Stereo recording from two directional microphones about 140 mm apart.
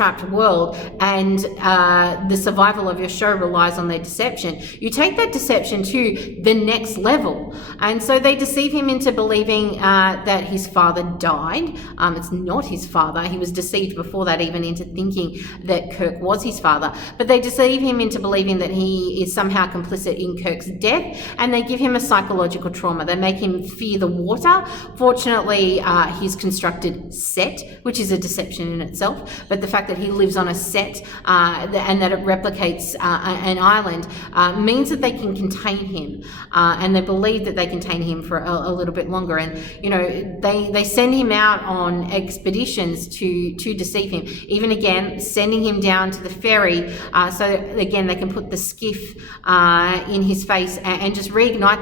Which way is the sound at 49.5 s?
20° left (ahead or behind).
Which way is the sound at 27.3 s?
20° left (ahead or behind).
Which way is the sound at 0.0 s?
25° left (ahead or behind).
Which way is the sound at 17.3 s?
20° left (ahead or behind).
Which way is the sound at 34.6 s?
20° left (ahead or behind).